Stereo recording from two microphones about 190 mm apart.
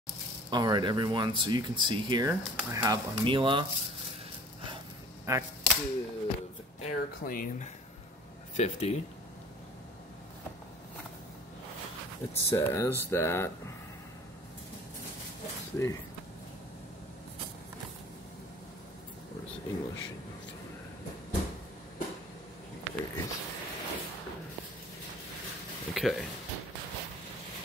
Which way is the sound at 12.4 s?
15° left (ahead or behind).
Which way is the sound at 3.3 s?
25° right (ahead or behind).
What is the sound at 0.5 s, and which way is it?
Speech, 20° right (ahead or behind).